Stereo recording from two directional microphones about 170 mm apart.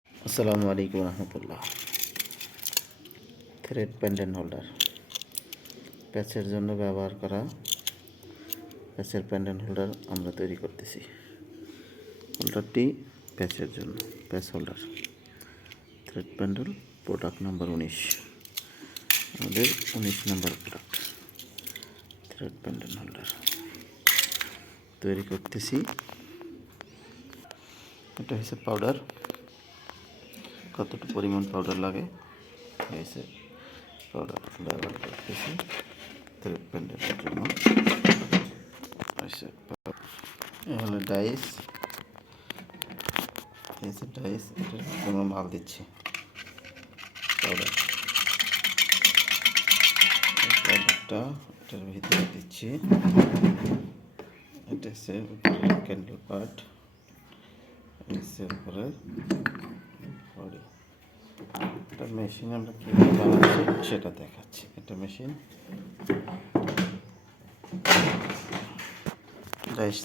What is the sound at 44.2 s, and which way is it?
Speech, 5° right (ahead or behind).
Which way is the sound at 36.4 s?
5° right (ahead or behind).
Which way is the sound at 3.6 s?
10° right (ahead or behind).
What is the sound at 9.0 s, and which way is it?
Speech, 10° right (ahead or behind).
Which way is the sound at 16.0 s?
10° left (ahead or behind).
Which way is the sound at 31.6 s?
10° right (ahead or behind).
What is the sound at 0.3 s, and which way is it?
Speech, 5° right (ahead or behind).